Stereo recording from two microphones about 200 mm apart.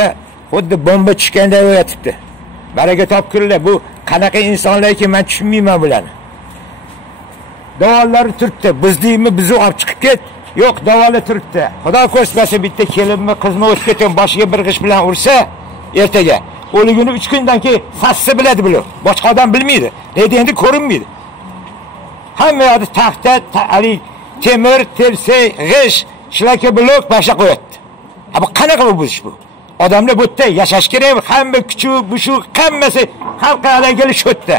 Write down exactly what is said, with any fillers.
xuddi bomba tushganday o'yatibdi. Baraka topkiringlar. Bu qanaqa insonlarki men tushunmayman bularni. Davollar turibdi. Bizdingmi, bizni olib chiqib ket. Yo'q, davolar turibdi. Xudo ko'rsatmasa bitta kelinmi, qizmi o'tib ketgan boshiga bir g'ish bilan ursa, ertaga o'ligini uch kundan keyin fassi biladi bular. Boshqa odam bilmaydi. Nega endi ko'rinmaydi. Hamma yoqda taxta, ali temir, tersak, g'ish, shlaka blok bashqa qo'yadi. Bu qanaqa bu ish bu? Odamlar bu yerda yashash kerak, hamma kuchi, bu shu hammasi xalqqa alangali shu yerda.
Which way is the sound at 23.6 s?
60° left (ahead or behind).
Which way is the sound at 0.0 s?
55° left (ahead or behind).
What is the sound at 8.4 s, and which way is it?
A man's voice, 65° left (ahead or behind).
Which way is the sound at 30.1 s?
60° left (ahead or behind).